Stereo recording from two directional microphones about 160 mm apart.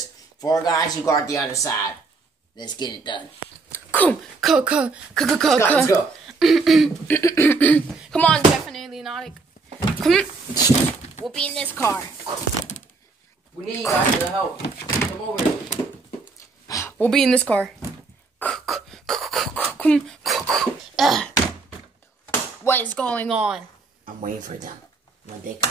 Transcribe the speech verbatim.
Four guys, you guard the other side. Let's get it done. Come, come, come, come, come, come. Let's go. Come on, definitely Nautic. Come. We'll be in this car. We need you guys to help. Come over here. We'll be in this car. What is going on? I'm waiting for them. When they come.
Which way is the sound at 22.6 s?
10° left (ahead or behind).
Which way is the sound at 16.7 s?
15° left (ahead or behind).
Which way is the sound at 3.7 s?
10° left (ahead or behind).